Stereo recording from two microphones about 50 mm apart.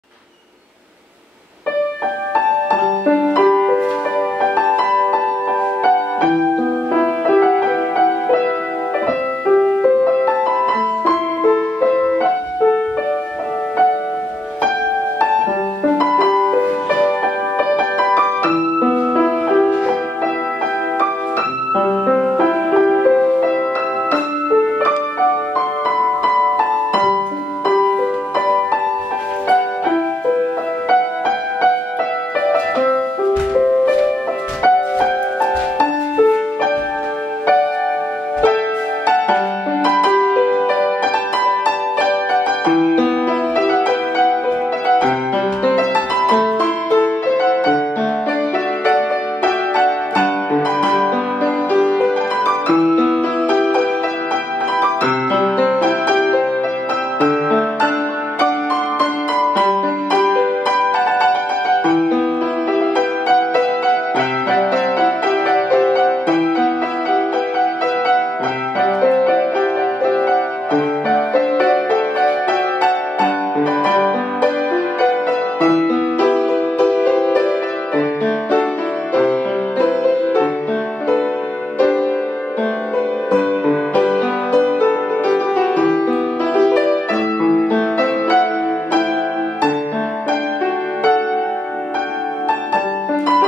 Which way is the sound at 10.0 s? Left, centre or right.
Left.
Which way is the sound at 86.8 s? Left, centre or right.
Centre.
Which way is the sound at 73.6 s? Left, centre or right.
Left.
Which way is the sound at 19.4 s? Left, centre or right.
Centre.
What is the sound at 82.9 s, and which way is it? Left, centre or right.
Music, left.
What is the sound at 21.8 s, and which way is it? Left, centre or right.
Music, centre.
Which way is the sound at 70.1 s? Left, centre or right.
Left.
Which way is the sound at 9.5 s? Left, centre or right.
Centre.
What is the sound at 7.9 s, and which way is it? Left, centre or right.
Music, left.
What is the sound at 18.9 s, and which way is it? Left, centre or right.
Music, centre.